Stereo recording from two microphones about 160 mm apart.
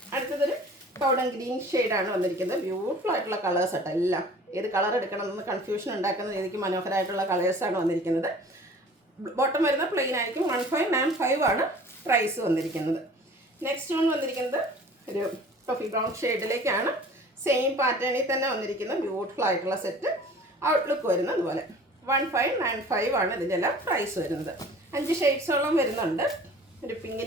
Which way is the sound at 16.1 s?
20° right (ahead or behind).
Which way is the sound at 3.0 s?
15° right (ahead or behind).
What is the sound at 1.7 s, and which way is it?
A woman's voice, 20° right (ahead or behind).